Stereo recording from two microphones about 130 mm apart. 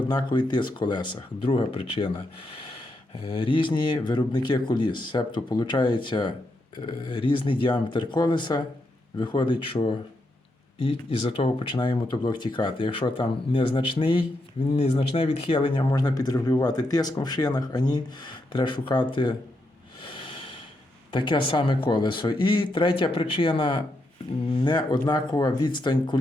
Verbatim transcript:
Однаковий тиск в колесах. Друга причина. Різні виробники коліс. Себто, виходить, різний діаметр колеса, виходить, що і із-за того починає мотоблок тікати. Якщо там незначний, незначне відхилення, можна підрегулювати тиском в шинах, а ні, треба шукати таке саме колесо. І третя причина – неоднакова відстань коліс.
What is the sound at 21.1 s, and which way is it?
Speech, 40° left (ahead or behind).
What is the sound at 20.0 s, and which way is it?
Snort, 40° left (ahead or behind).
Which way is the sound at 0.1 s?
35° left (ahead or behind).